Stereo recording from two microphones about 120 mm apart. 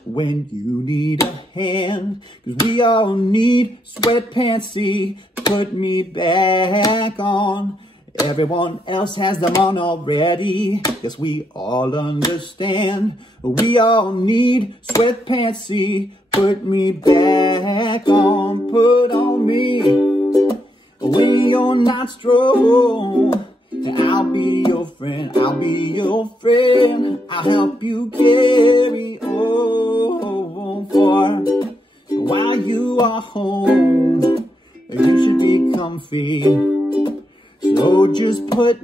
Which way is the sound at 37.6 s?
40° left (ahead or behind).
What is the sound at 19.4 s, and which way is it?
Music, 45° left (ahead or behind).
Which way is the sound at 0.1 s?
40° left (ahead or behind).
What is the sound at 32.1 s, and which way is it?
Music, 40° left (ahead or behind).